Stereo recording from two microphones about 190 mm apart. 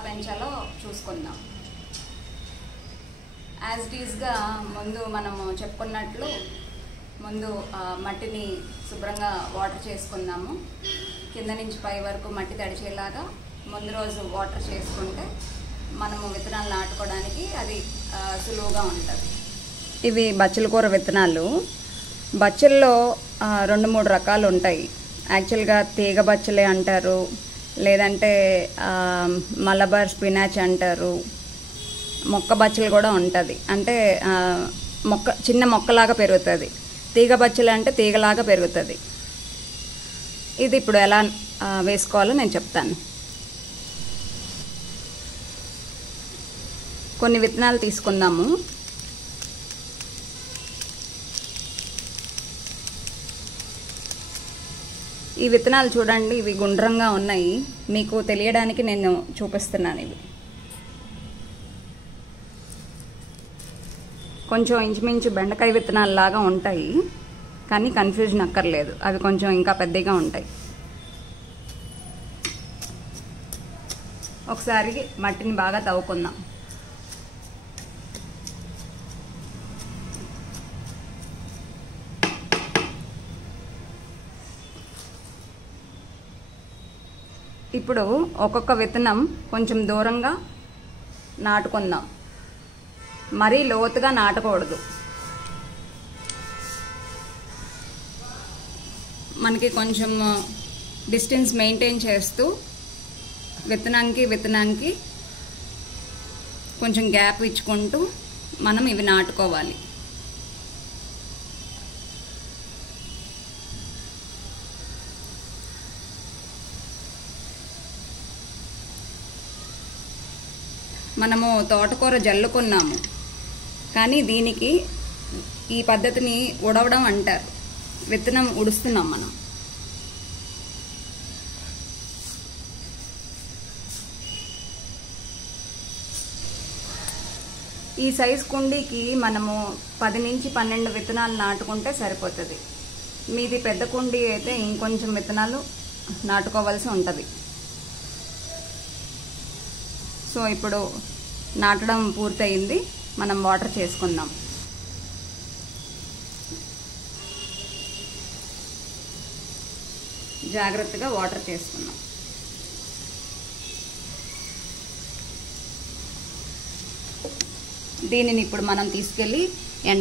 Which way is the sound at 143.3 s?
10° right (ahead or behind).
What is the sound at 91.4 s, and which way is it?
A woman's voice, 15° right (ahead or behind).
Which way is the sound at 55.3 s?
15° right (ahead or behind).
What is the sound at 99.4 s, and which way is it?
A woman's voice, 65° left (ahead or behind).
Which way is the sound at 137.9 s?
10° right (ahead or behind).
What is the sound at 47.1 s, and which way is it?
Speech, 15° right (ahead or behind).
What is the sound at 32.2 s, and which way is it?
Speech, 5° right (ahead or behind).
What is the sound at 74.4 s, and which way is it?
A woman's voice, 10° right (ahead or behind).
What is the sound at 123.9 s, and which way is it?
A woman's voice, 45° left (ahead or behind).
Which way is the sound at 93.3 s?
15° right (ahead or behind).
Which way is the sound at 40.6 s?
5° right (ahead or behind).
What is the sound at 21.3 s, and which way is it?
Speech, 5° right (ahead or behind).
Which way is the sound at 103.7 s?
55° left (ahead or behind).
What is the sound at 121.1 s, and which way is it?
A woman's voice, 55° left (ahead or behind).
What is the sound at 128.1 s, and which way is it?
Speech, 40° left (ahead or behind).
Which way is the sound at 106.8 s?
60° left (ahead or behind).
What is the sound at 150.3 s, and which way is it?
A woman's voice, 10° right (ahead or behind).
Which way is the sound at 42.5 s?
5° right (ahead or behind).